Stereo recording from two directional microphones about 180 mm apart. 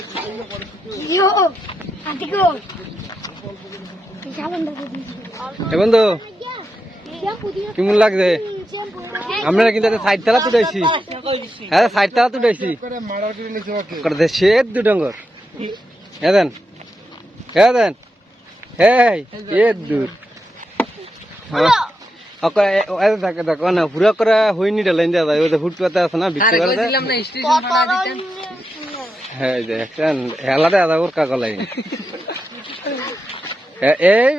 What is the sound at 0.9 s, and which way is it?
Speech, 20° left (ahead or behind).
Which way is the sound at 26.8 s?
60° left (ahead or behind).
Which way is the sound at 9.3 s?
5° right (ahead or behind).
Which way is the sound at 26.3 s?
50° left (ahead or behind).